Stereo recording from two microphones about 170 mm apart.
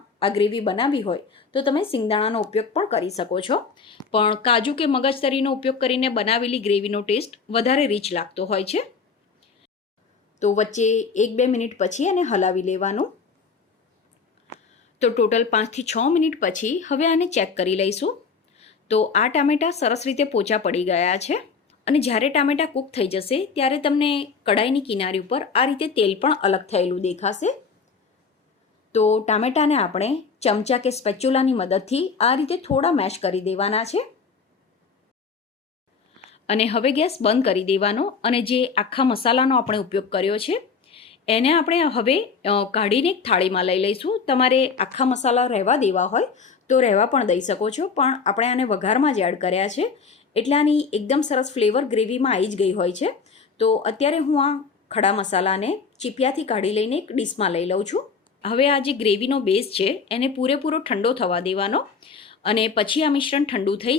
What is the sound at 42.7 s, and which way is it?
A woman's voice, 35° left (ahead or behind).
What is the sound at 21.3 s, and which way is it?
A woman's voice, 40° left (ahead or behind).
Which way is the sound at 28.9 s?
40° left (ahead or behind).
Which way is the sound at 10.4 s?
45° left (ahead or behind).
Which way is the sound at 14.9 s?
40° left (ahead or behind).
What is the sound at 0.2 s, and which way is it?
Speech, 35° left (ahead or behind).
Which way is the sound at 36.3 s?
35° left (ahead or behind).